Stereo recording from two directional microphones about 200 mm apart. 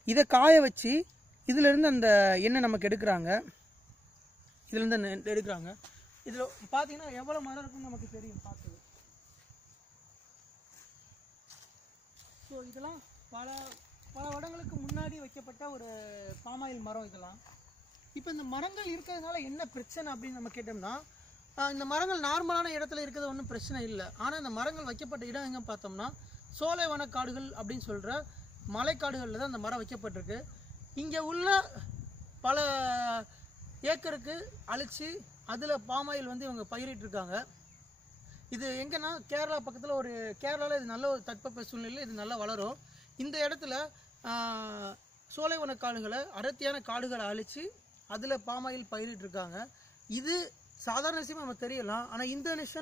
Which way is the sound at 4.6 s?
10° right (ahead or behind).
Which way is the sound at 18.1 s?
20° left (ahead or behind).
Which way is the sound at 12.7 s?
40° right (ahead or behind).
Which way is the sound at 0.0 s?
10° right (ahead or behind).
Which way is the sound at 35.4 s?
10° right (ahead or behind).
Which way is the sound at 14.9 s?
5° left (ahead or behind).